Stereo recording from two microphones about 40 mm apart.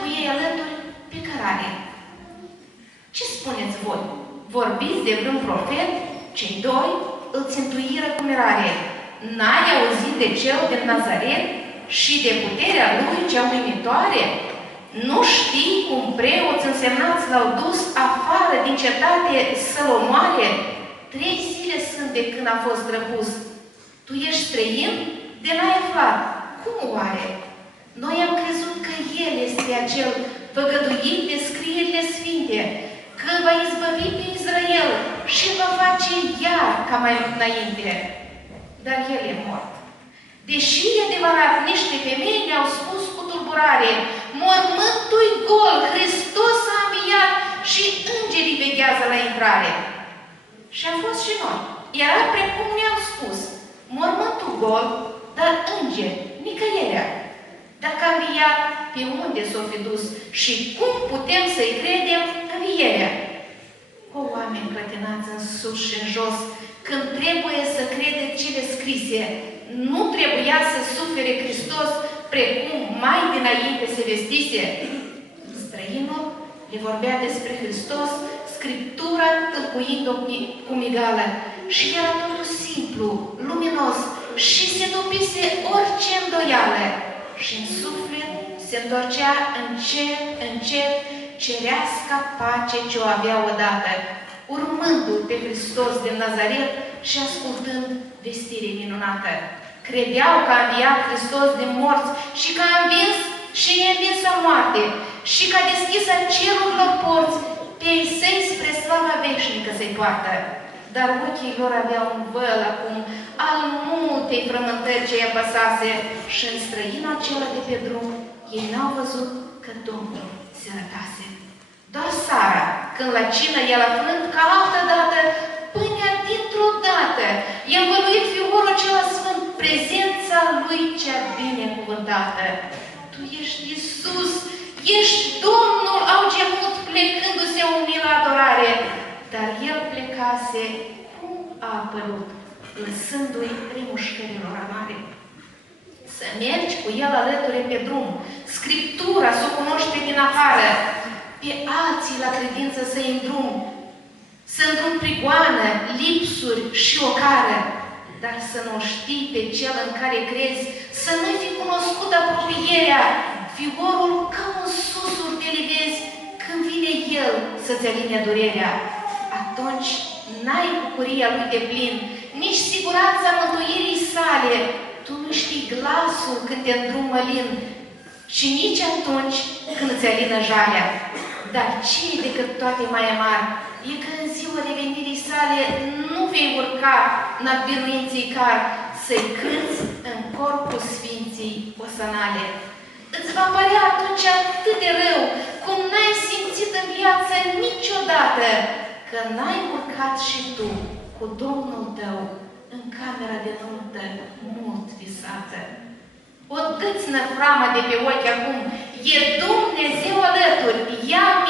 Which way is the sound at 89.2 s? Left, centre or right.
Centre.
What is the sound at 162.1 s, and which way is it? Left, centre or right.
A woman's voice, centre.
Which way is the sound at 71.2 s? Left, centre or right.
Centre.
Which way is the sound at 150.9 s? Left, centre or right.
Centre.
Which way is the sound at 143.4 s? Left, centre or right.
Centre.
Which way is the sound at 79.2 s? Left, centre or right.
Centre.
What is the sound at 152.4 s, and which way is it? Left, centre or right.
A woman's voice, centre.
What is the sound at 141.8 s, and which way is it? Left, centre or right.
Speech, centre.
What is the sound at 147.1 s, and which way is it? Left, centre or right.
A woman's voice, centre.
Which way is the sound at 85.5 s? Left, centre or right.
Centre.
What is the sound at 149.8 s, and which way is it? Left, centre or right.
A woman's voice, centre.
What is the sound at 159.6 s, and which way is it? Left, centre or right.
A woman's voice, centre.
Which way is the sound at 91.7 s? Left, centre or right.
Centre.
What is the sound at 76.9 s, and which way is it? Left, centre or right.
A woman's voice, centre.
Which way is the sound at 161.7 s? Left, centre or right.
Left.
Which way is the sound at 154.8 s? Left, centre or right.
Centre.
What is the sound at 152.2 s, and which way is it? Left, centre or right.
Speech, centre.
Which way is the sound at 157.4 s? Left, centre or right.
Centre.